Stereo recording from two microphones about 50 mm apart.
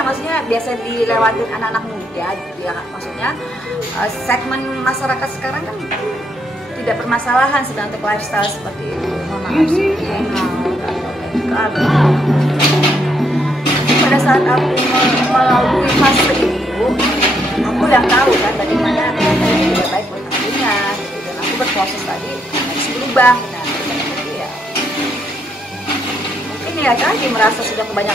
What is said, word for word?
Maksudnya biasa dilewatin anak-anak muda gitu ya. Maksudnya uh, segmen masyarakat sekarang kan tidak permasalahan sedang untuk lifestyle seperti itu. Pada saat aku melalui fase itu, aku udah tahu kan bagaimana itu tidak baik buat akunya, gitu. Dan aku berproses tadi harus berubah. Nah, ya mungkin ya tadi merasa sudah kebanyakan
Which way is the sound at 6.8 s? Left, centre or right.
Centre.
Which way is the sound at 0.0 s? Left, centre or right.
Left.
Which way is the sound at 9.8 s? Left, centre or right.
Centre.